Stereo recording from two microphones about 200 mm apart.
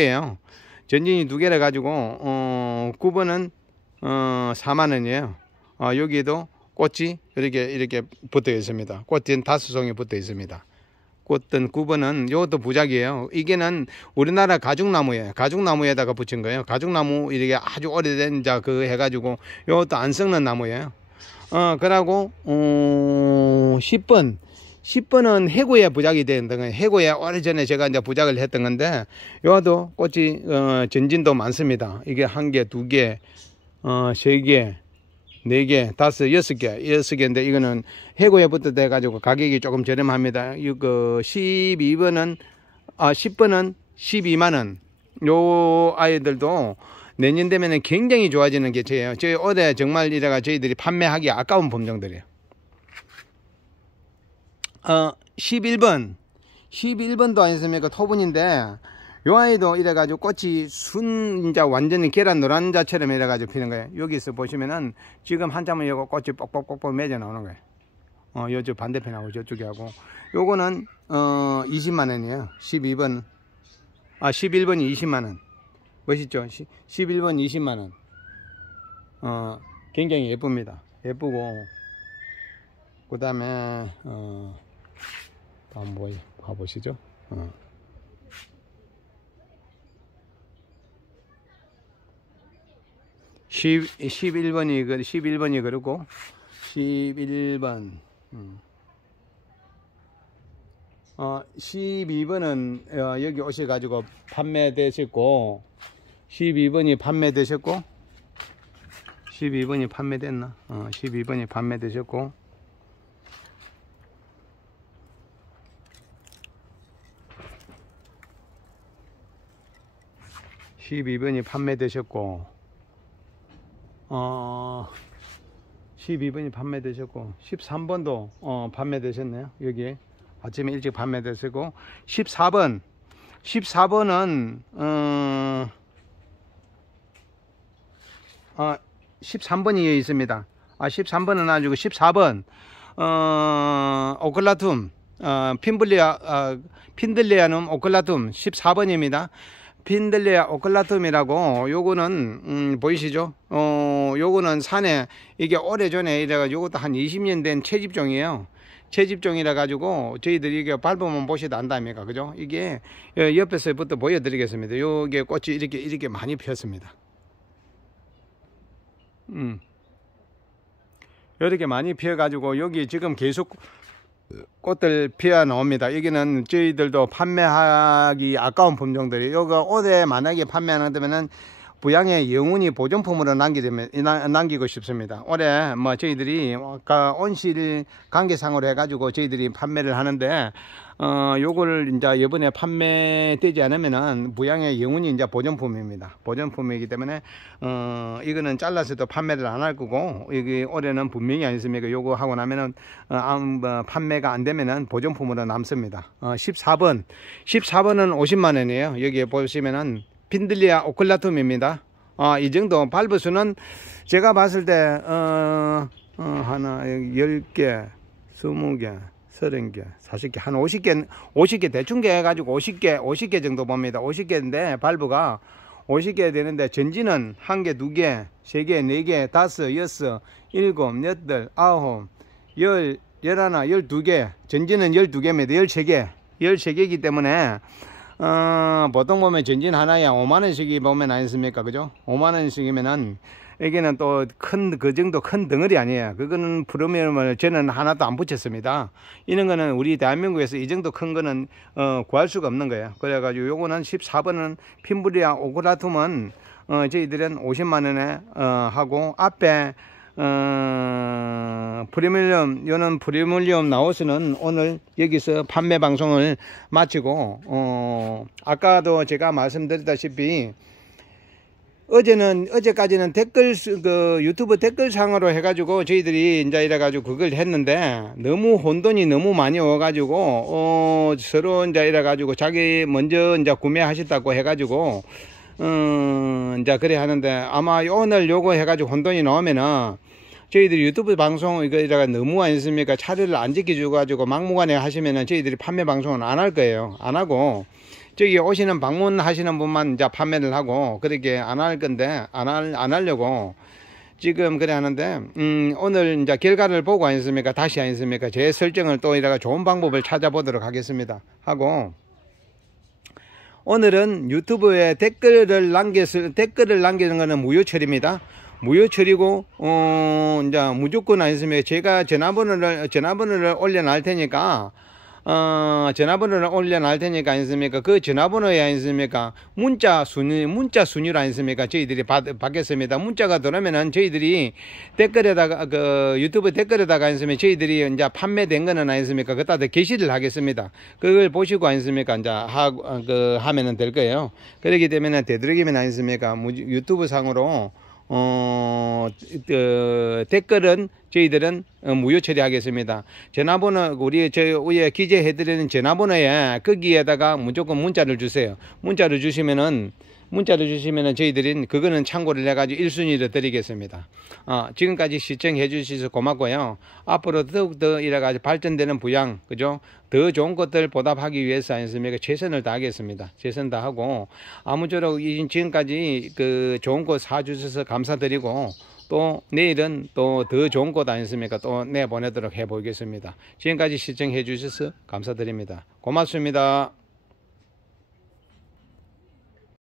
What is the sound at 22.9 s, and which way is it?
Music, 10° left (ahead or behind).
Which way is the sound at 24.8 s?
15° left (ahead or behind).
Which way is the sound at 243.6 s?
10° right (ahead or behind).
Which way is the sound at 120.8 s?
5° left (ahead or behind).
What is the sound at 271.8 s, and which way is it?
Speech, 15° right (ahead or behind).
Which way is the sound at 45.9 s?
10° right (ahead or behind).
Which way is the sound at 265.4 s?
Centre (ahead or behind).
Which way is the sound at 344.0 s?
5° left (ahead or behind).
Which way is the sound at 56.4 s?
30° left (ahead or behind).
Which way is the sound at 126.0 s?
10° right (ahead or behind).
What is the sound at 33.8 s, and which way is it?
Speech, 10° left (ahead or behind).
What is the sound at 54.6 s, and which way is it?
Speech, 5° right (ahead or behind).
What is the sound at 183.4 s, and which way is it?
Speech, 15° right (ahead or behind).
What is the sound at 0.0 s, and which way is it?
Speech, 5° right (ahead or behind).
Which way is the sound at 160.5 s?
5° right (ahead or behind).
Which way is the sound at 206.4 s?
15° right (ahead or behind).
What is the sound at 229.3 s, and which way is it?
Speech, 15° right (ahead or behind).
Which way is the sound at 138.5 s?
5° left (ahead or behind).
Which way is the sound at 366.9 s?
5° right (ahead or behind).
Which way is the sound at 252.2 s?
5° right (ahead or behind).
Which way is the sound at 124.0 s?
10° right (ahead or behind).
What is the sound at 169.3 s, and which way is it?
Speech, centre (ahead or behind).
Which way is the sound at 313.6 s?
10° right (ahead or behind).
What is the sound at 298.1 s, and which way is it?
Speech, centre (ahead or behind).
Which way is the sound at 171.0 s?
5° left (ahead or behind).